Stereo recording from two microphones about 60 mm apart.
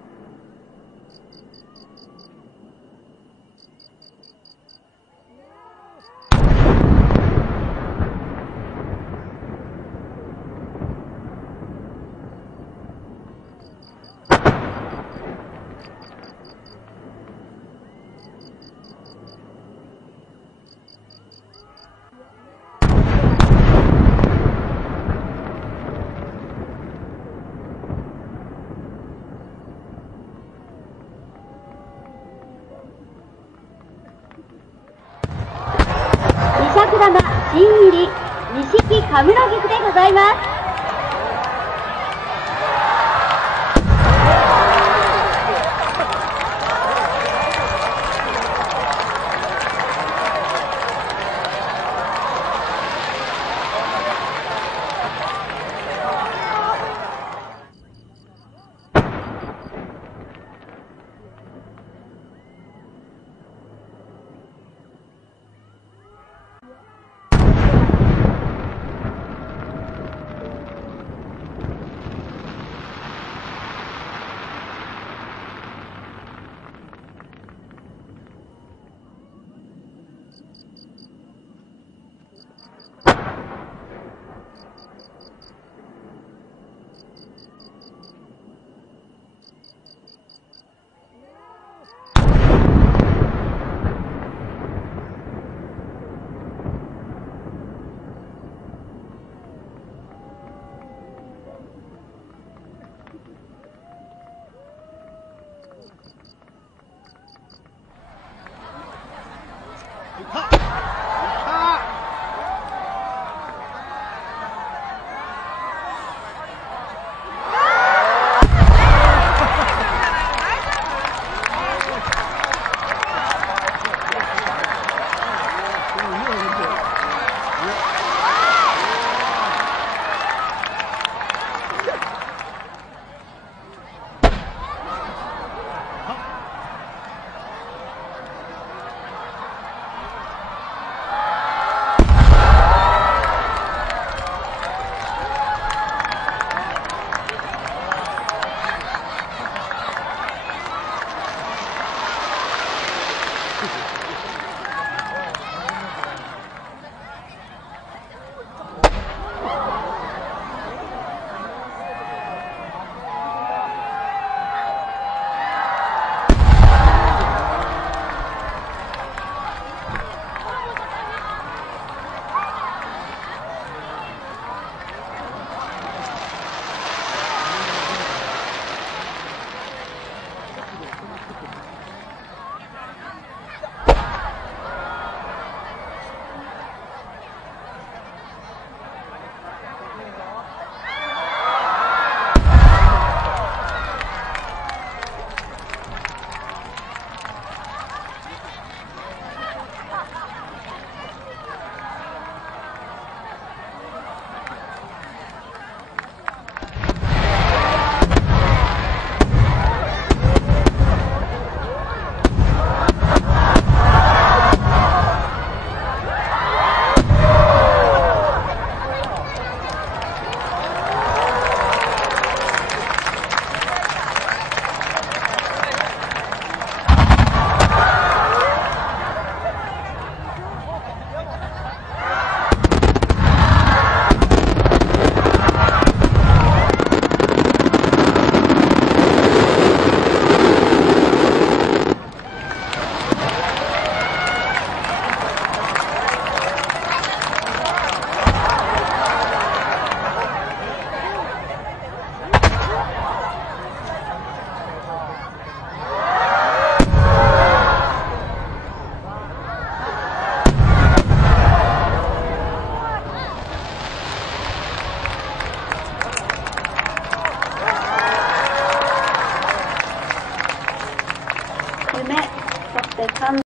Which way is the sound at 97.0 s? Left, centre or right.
Left.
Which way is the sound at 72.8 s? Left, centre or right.
Centre.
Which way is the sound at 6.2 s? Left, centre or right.
Centre.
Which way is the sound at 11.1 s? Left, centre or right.
Left.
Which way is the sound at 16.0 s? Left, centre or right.
Left.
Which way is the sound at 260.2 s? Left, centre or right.
Centre.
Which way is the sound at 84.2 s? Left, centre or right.
Left.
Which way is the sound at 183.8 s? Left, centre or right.
Centre.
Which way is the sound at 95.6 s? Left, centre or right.
Left.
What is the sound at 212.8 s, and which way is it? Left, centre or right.
Fireworks, centre.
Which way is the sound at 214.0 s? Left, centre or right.
Right.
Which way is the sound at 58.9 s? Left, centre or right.
Centre.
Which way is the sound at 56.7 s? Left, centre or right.
Right.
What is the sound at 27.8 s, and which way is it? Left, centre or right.
Thunder, left.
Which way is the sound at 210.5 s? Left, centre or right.
Centre.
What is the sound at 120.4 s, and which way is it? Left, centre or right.
Run, centre.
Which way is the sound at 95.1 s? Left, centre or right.
Left.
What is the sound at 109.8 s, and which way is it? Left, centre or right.
Slam, centre.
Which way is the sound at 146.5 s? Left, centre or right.
Centre.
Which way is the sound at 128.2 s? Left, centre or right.
Centre.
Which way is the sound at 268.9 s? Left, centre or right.
Centre.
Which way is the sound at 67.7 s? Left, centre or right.
Centre.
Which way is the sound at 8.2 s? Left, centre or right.
Centre.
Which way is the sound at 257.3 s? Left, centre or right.
Right.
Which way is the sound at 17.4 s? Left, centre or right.
Left.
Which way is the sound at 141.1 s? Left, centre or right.
Centre.